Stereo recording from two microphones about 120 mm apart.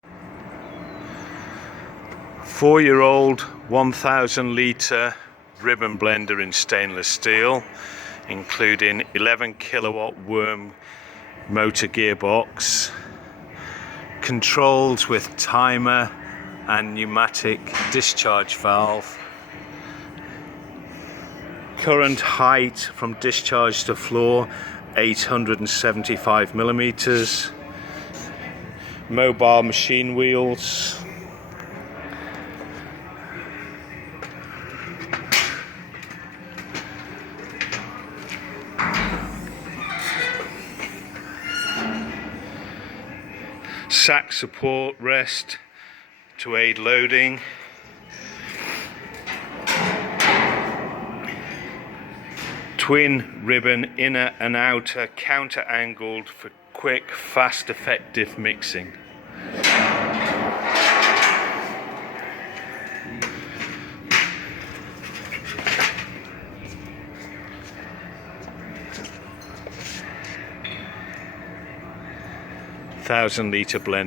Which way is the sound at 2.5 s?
10° right (ahead or behind).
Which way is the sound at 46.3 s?
Centre (ahead or behind).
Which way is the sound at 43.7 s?
5° right (ahead or behind).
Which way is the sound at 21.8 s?
45° right (ahead or behind).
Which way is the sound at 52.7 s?
5° right (ahead or behind).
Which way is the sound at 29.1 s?
55° right (ahead or behind).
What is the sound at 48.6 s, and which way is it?
Music, 15° right (ahead or behind).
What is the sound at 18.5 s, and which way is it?
Speech, 35° left (ahead or behind).